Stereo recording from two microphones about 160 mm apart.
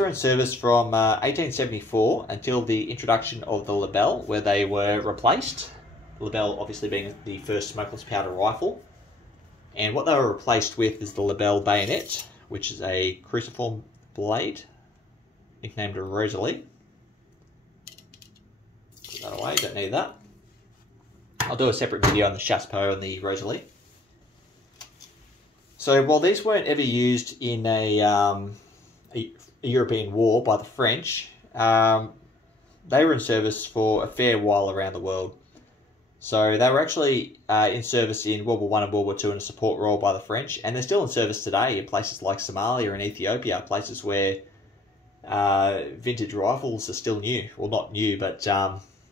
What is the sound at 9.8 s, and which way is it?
Speech, 25° left (ahead or behind).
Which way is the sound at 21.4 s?
40° right (ahead or behind).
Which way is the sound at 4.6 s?
20° right (ahead or behind).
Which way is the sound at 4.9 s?
30° right (ahead or behind).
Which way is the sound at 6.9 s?
20° left (ahead or behind).